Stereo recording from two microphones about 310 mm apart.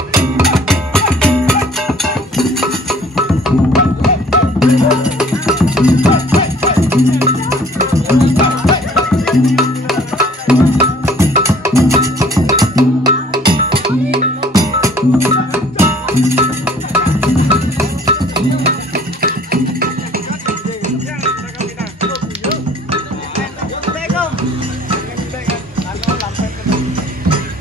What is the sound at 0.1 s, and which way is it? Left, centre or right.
Music, centre.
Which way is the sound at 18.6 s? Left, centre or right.
Right.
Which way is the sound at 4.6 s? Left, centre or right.
Centre.